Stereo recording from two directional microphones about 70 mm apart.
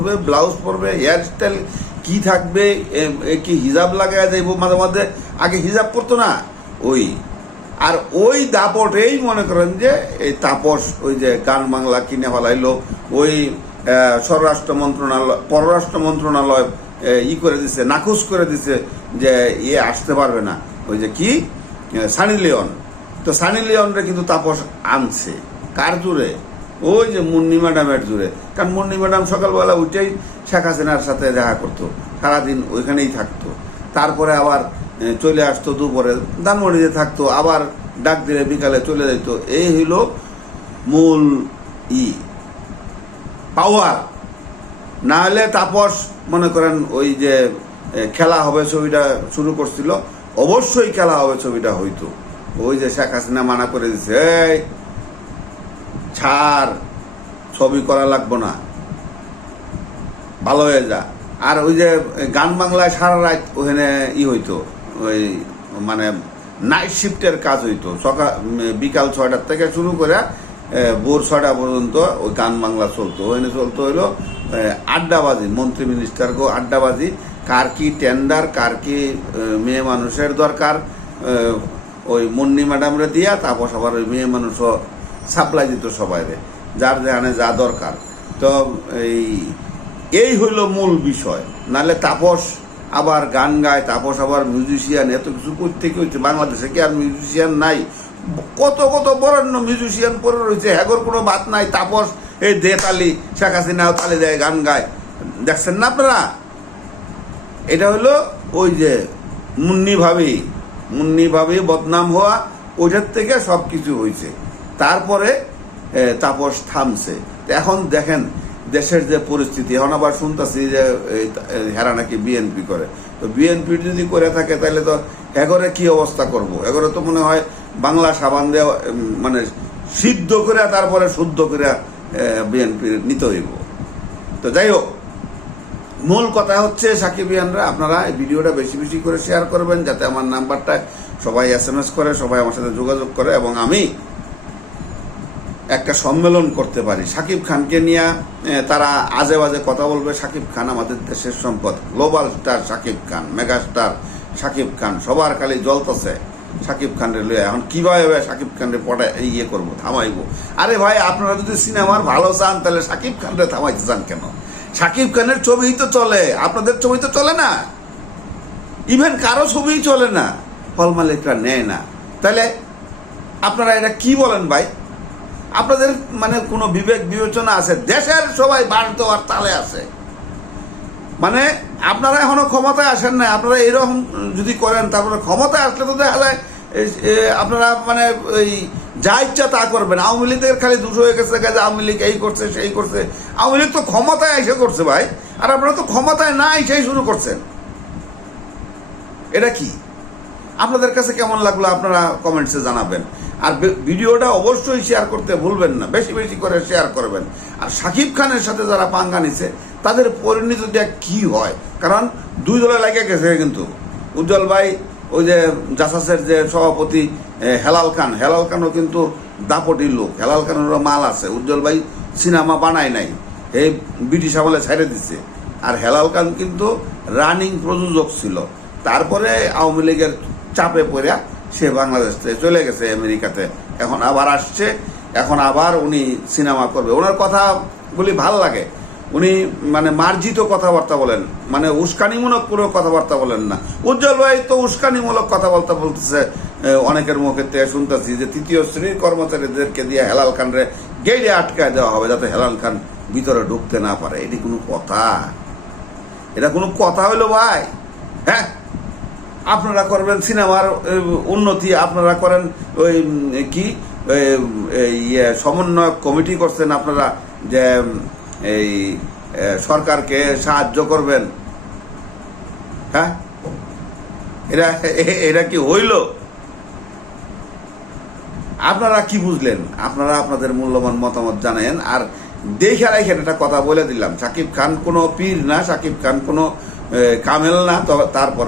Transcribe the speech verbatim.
Blouse পরবে, hair style কি থাকবে, কি হিজাব লাগায় যাইব, মাঝে মাঝে আগে হিজাব পরতো না ওই, আর ওই দাপটেই মনে করেন যে এই তাপস ওই যে গান বাংলা কিনে ফেলাইলো, ওই স্বরাষ্ট্র মন্ত্রণালয় পররাষ্ট্র মন্ত্রণালয় ই করে দিছে, নাকচ করে দিছে যে ইয়ে আসতে পারবে না, ওই যে কি সানি লিওন। তো সানি লিওনরা কিন্তু তাপস আনছে কার জুড়ে, ওই যে মুন্নি ম্যাডামের জুড়ে। কারণ মুন্নি ম্যাডাম সকালবেলা উঠেই শেখ হাসিনার সাথে দেখা করতো, সারাদিন ওইখানেই থাকতো, তারপরে আবার চলে আসতো দুপুরে ধানমন্ডিতে থাকতো, আবার ডাক দিলে বিকালে চলে যেত। এই হইল মূল ই পাওয়ার। না হলে তাপস মনে করেন ওই যে খেলা হবে ছবিটা শুরু করছিল, অবশ্যই খেলা হবে ছবিটা হইতো। ওই যে শেখ হাসিনা মানা করে দিচ্ছে, এই ছাড়, ছবি করা লাগবো না, ভালো হয়ে যা। আর ওই যে গান বাংলায় সারা রাত ওখানে ই হইতো, ওই মানে নাইট শিফটের কাজ হইতো, সকাল বিকাল ছয়টার থেকে শুরু করে ভোর ছয়টা পর্যন্ত ওই গান বাংলা চলতো। ওখানে চলতো হইলো আড্ডাবাজি, মন্ত্রী মিনিস্টারকে আড্ডাবাজি, কার কি টেন্ডার, কার কি মেয়ে মানুষের দরকার, ওই মুন্নি ম্যাডামরে দিয়া তারপর সবার ওই মেয়ে মানুষও সাপ্লাই দিত সবাইরে, যার যেখানে যা দরকার। তো এই এই হইল মূল বিষয়। নাহলে তাপস আবার গান গায়, তাপস আবার মিউজিশিয়ান, এত কিছু করতে কি হচ্ছে। বাংলাদেশে কি আর মিউজিশিয়ান নাই? কত কত বরেণ্য মিউজিশিয়ান পরে রয়েছে, হ্যাগর কোনো বাত নাই। তাপস এই দে তালি, শেখ হাসিনাও তালি দেয়, গান গায়, দেখছেন না আপনারা? এটা হলো ওই যে মুন্নি ভাবি, মুন্নি ভাবি বদনাম হওয়া, ওইটার থেকে সব কিছু হয়েছে। তারপরে তাপস থামছে। এখন দেখেন দেশের যে পরিস্থিতি, এখন আবার শুনতেছি যে হেরা নাকি বিএনপি করে। তো বিএনপি যদি করে থাকে তাহলে তো এগরে কি অবস্থা করব? এগরে তো মনে হয় বাংলা সাবান দেওয়া, মানে সিদ্ধ করে তারপরে শুদ্ধ করে বিএনপির নিতে হইব। তো যাই হোক, মূল কথা হচ্ছে সাকিবিয়ানরা, আপনারা এই ভিডিওটা বেশি বেশি করে শেয়ার করবেন, যাতে আমার নাম্বারটা সবাই এস এম এস করে, সবাই আমার সাথে যোগাযোগ করে, এবং আমি একটা সম্মেলন করতে পারি। সাকিব খানকে নিয়ে তারা আজে বাজে কথা বলবে। সাকিব খান আমাদের দেশের সম্পদ, global star Shakib Khan, mega star Shakib Khan, সবার খালি জ্বলতেছে সাকিব খানরে লইয়া। এখন কিভাবে সাকিব খানরে পটা ইয়ে করবো, থামাইবো? আরে ভাই, আপনারা যদি সিনেমার ভালো চান তাহলে সাকিব খানরে থামাইতে চান কেন? সাকিব খানের ছবি তো চলে, আপনাদের ছবি তো চলে না, ইভেন কারো ছবি চলে না, হল মালিকরা নেয় না। তাহলে আপনারা এটা কি বলেন ভাই? আপনাদের মানে কোনো বিবেক বিবেচনা আছে? দেশের সবাই বাস দেওয়ার তালে আছে, মানে আপনারা এখনো ক্ষমতায় আসেন না। আপনারা এরকম যদি করেন, তারপরে ক্ষমতায় আসলে তো দেখা যায় আপনারা মানে ওই যা ইচ্ছা তা করবেন। আওয়ামী লীগের খালি দুশো হয়ে গেছে, আওয়ামী লীগ এই করছে সেই করছে। আওয়ামী লীগ তো ক্ষমতায় এসে করছে ভাই, আর আপনারা তো ক্ষমতায় না এসেই শুরু করছেন। এটা কি আপনাদের কাছে কেমন লাগলো আপনারা কমেন্টসে জানাবেন। আর ভিডিওটা অবশ্যই শেয়ার করতে ভুলবেন না, বেশি বেশি করে শেয়ার করবেন। আর সাকিব খানের সাথে যারা পাঙ্গা নিছে তাদের পরিণতিটা কি হয়, কারণ দুই দলে লাগে গেছে কিন্তু। উজ্জ্বল ভাই, ওই যে জাসাসের যে সভাপতি হেলাল খান, হেলাল খানও কিন্তু দাপটি লোক, হেলাল খানেরও মাল আছে। উজ্জ্বল ভাই সিনেমা বানায় নাই, এই ব্রিটিশ আমলে ছেড়ে দিচ্ছে। আর হেলাল খান কিন্তু রানিং প্রযোজক ছিল, তারপরে আওয়ামী লীগের চাপে পড়ে সে বাংলাদেশ থেকে চলে গেছে আমেরিকাতে, এখন আবার আসছে, এখন আবার উনি সিনেমা করবে। ওনার কথাগুলি ভাল লাগে, উনি মানে মার্জিত কথাবার্তা বলেন, মানে উস্কানিমূলক কোনো কথাবার্তা বলেন না। উজ্জ্বল ভাই তো উস্কানিমূলক কথাবার্তা বলতেছে, অনেকের মুখের থেকে শুনতেছি যে তৃতীয় শ্রেণীর কর্মচারীদেরকে দিয়ে হেলাল খানরে গেটে আটকায় দেওয়া হবে যাতে হেলাল খান ভিতরে ঢুকতে না পারে। এটি কোনো কথা? এটা কোনো কথা হইলো ভাই? হ্যাঁ, আপনারা করবেন সিনেমার উন্নতি, আপনারা করেন ওই কি ইয়ে সমন্বয় কমিটি করছেন আপনারা, যে এই সরকারকে সাহায্য করবেন। হ্যাঁ, এটা এটা কি হইল? আপনারা কি বুঝলেন? আপনারা আপনাদের মূল্যবান মতামত জানেন। আর দেখে রাখেন, একটা কথা বলে দিলাম, সাকিব খান কোনো পীর না, সাকিব খান কোনো কামেল না, তবে তারপর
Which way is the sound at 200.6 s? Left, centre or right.
Right.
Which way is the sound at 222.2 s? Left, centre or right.
Right.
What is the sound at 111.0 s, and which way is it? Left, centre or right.
A man's voice, right.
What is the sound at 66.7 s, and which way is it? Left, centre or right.
A man's voice, right.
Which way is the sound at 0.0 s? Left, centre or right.
Right.